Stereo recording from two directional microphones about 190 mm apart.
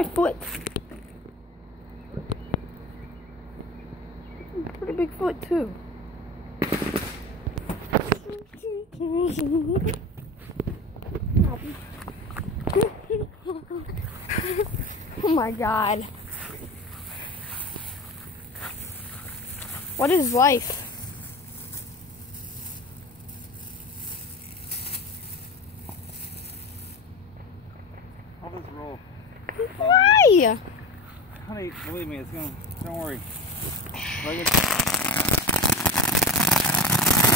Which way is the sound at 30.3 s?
40° left (ahead or behind).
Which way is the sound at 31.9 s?
5° left (ahead or behind).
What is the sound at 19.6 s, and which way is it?
Speech, 10° left (ahead or behind).